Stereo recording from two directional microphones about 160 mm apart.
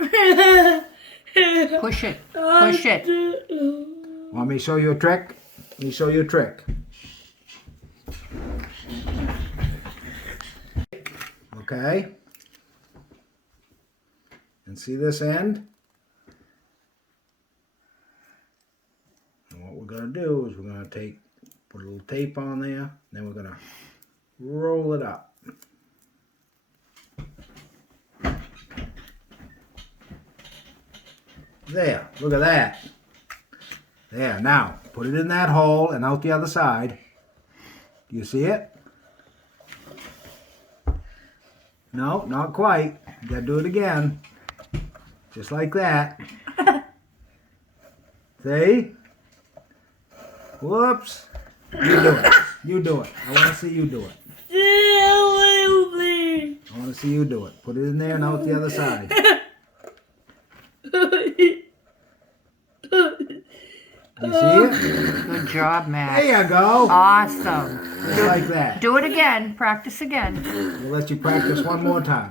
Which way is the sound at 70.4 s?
10° right (ahead or behind).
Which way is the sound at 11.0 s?
20° left (ahead or behind).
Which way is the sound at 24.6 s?
20° left (ahead or behind).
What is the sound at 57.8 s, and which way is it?
A man's voice, 25° left (ahead or behind).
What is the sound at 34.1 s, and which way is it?
Speech, 20° left (ahead or behind).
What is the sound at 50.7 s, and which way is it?
Speech, 15° left (ahead or behind).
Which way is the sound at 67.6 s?
20° right (ahead or behind).